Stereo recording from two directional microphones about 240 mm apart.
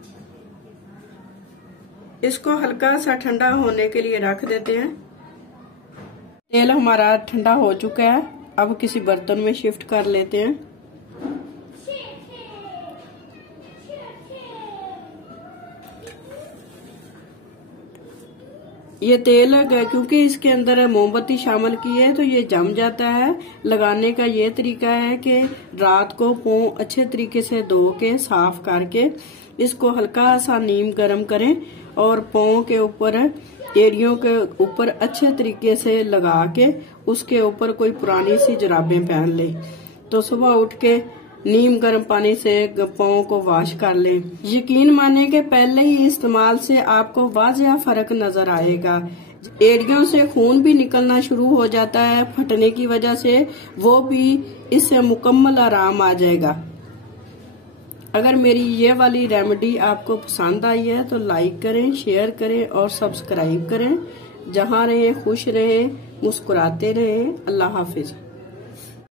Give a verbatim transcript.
इसको हल्का सा ठंडा होने के लिए रख देते हैं। तेल हमारा ठंडा हो चुका है, अब किसी बर्तन में शिफ्ट कर लेते हैं। ये तेल क्योंकि इसके अंदर मोमबत्ती शामिल की है तो ये जम जाता है। लगाने का ये तरीका है कि रात को पाँव अच्छे तरीके से धो के साफ करके इसको हल्का सा नीम गरम करें और पाँव के ऊपर, एड़ियों के ऊपर अच्छे तरीके से लगा के उसके ऊपर कोई पुरानी सी जुराबें पहन ले, तो सुबह उठ के नीम गर्म पानी से पाँव को वॉश कर लें। यकीन माने कि पहले ही इस्तेमाल से आपको वाज़िया फर्क नजर आएगा। एड़ियों से खून भी निकलना शुरू हो जाता है फटने की वजह से, वो भी इससे मुकम्मल आराम आ जाएगा। अगर मेरी ये वाली रेमेडी आपको पसंद आई है तो लाइक करें, शेयर करें और सब्सक्राइब करें। जहां रहे खुश रहे, मुस्कुराते रहे। अल्लाह हाफिज।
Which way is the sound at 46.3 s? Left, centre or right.
Left.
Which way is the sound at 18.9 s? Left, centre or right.
Left.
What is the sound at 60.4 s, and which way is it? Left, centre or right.
Speech, left.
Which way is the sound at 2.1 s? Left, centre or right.
Left.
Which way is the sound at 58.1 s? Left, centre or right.
Left.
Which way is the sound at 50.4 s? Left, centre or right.
Left.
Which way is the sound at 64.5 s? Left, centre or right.
Left.